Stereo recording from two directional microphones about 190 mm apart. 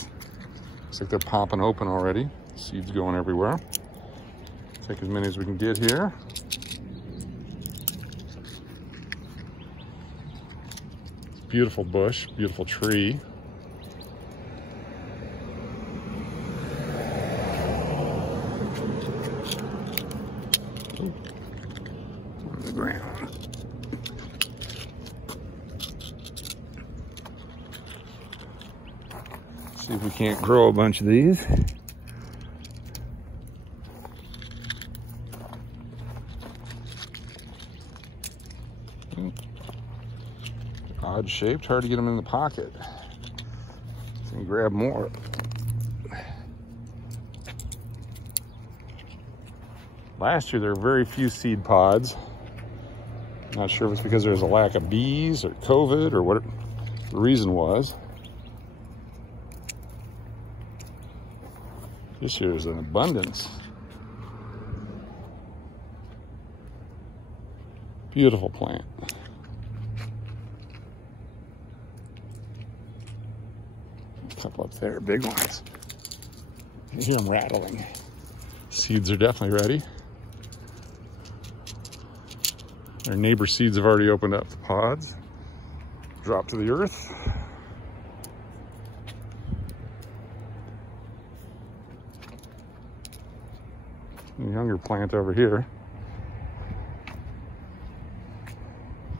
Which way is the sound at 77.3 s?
50° left (ahead or behind).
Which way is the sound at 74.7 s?
15° left (ahead or behind).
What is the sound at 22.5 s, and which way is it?
Speech, 15° left (ahead or behind).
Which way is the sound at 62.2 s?
25° left (ahead or behind).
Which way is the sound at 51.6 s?
30° left (ahead or behind).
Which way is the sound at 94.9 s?
10° left (ahead or behind).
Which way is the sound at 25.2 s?
30° left (ahead or behind).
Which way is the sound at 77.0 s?
30° left (ahead or behind).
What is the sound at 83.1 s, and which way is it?
Speech, 30° left (ahead or behind).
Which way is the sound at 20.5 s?
10° left (ahead or behind).